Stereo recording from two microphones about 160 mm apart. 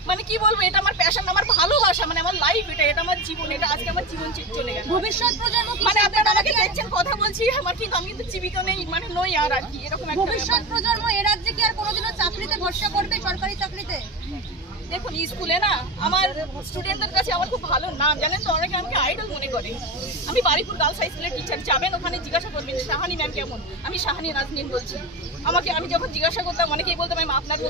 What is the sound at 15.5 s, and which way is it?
Speech, 35° left (ahead or behind).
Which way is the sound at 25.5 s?
40° left (ahead or behind).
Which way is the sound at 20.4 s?
40° left (ahead or behind).